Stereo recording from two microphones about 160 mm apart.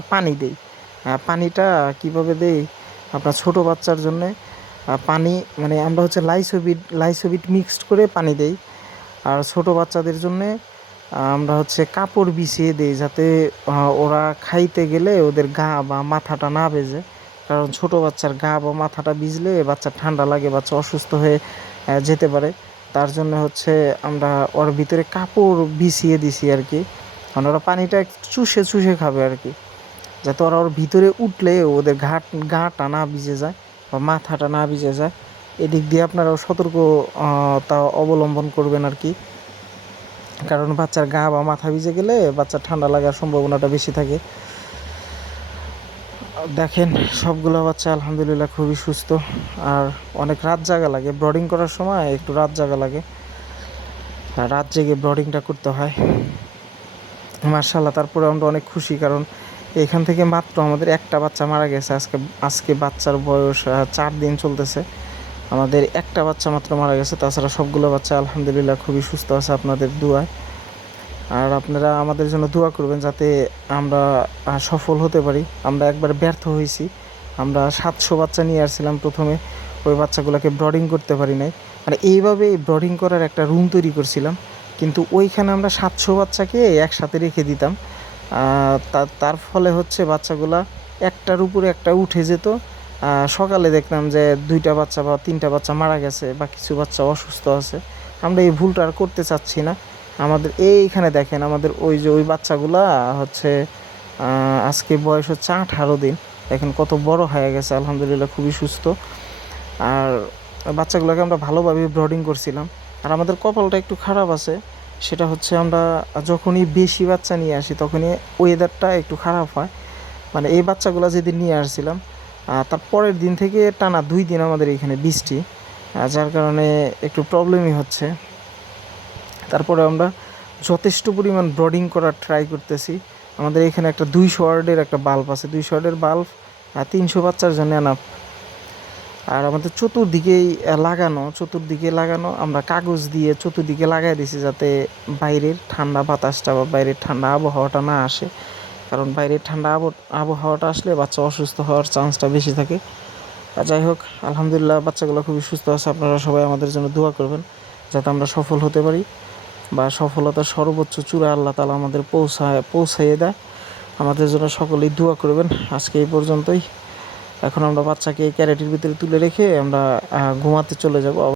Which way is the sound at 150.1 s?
25° right (ahead or behind).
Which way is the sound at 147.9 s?
25° right (ahead or behind).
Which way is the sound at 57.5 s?
20° right (ahead or behind).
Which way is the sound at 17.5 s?
25° right (ahead or behind).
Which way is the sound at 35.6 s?
25° right (ahead or behind).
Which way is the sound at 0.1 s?
15° right (ahead or behind).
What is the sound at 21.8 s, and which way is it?
Speech, 20° right (ahead or behind).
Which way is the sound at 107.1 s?
20° right (ahead or behind).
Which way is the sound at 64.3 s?
15° right (ahead or behind).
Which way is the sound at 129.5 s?
15° right (ahead or behind).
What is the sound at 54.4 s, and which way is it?
Speech, 30° right (ahead or behind).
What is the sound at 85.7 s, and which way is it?
Speech, 20° right (ahead or behind).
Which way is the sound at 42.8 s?
25° right (ahead or behind).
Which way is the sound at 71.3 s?
25° right (ahead or behind).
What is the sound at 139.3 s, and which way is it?
Speech, 20° right (ahead or behind).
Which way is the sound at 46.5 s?
30° right (ahead or behind).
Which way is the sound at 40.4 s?
25° right (ahead or behind).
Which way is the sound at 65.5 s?
30° right (ahead or behind).